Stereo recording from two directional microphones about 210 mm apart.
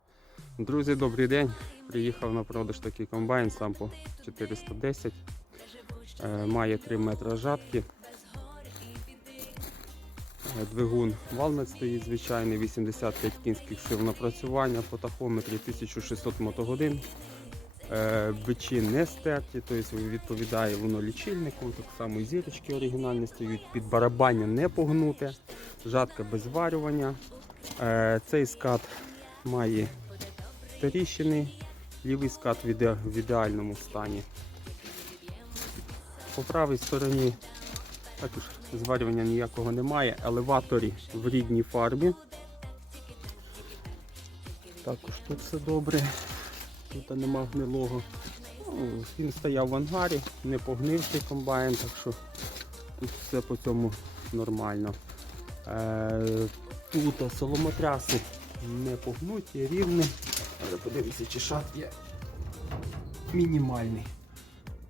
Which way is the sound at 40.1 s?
5° right (ahead or behind).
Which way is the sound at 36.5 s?
5° right (ahead or behind).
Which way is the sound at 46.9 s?
Centre (ahead or behind).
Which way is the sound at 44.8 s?
15° right (ahead or behind).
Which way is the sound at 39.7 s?
15° right (ahead or behind).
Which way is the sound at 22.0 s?
Centre (ahead or behind).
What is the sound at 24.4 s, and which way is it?
Speech, centre (ahead or behind).